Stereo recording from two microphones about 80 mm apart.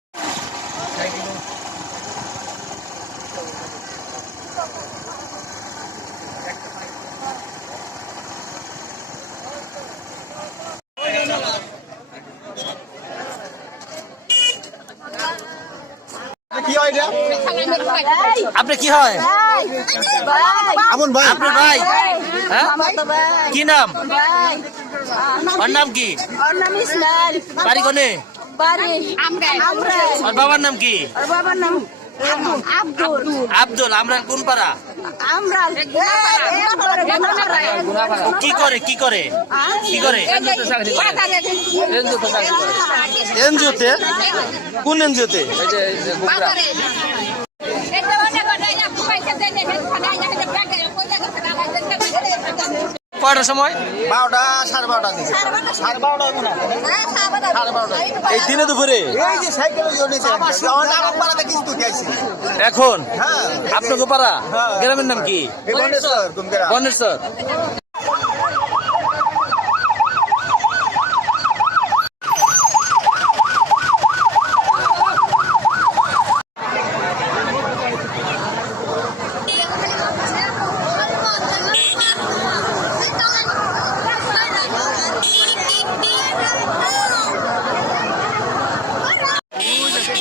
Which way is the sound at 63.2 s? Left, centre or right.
Left.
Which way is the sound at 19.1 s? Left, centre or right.
Left.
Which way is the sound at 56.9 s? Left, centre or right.
Left.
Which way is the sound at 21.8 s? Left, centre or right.
Left.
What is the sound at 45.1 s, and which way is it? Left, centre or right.
Speech, left.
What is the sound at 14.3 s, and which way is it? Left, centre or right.
Buzzer, left.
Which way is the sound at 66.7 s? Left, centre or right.
Centre.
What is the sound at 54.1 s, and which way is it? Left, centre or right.
Speech, left.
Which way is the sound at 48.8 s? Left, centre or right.
Left.